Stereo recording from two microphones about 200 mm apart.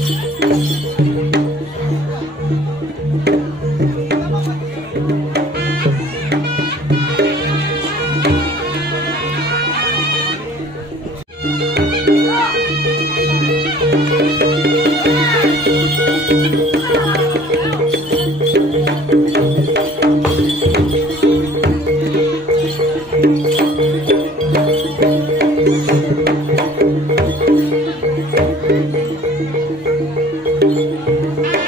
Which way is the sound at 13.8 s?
55° right (ahead or behind).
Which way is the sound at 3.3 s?
55° right (ahead or behind).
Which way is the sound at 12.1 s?
55° right (ahead or behind).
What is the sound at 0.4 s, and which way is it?
Music, 55° right (ahead or behind).